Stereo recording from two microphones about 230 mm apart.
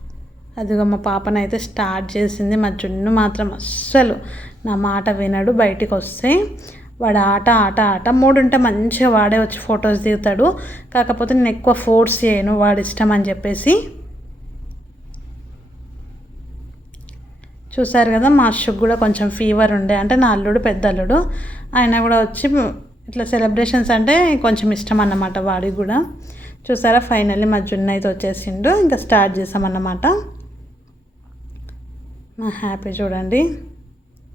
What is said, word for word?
అదిగో మా పాపనైతే స్టార్ట్ చేసింది. మా జున్ను మాత్రం అస్సలు నా మాట వినడు. బయటికి వస్తే వాడు ఆట ఆట ఆట మూడుంటే మంచిగా వాడే వచ్చి ఫొటోస్ దిగుతాడు. కాకపోతే నేను ఎక్కువ ఫోర్స్ చేయను, వాడి ఇష్టం అని చెప్పేసి. చూసారు కదా, మా అశ్వకు కూడా కొంచెం ఫీవర్ ఉండే, అంటే నా అల్లుడు పెద్ద అల్లుడు, ఆయన కూడా వచ్చి ఇట్లా సెలబ్రేషన్స్ అంటే కొంచెం ఇష్టం అన్నమాట వాడికి కూడా. చూసారా, ఫైనల్లీ మా జున్ను అయితే వచ్చేసిండు. ఇంకా స్టార్ట్ చేసామన్నమాట. మా హ్యాపీ చూడండి.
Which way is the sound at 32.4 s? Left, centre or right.
Centre.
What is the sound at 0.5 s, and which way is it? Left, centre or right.
A woman's voice, centre.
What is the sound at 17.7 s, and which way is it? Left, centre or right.
A woman's voice, centre.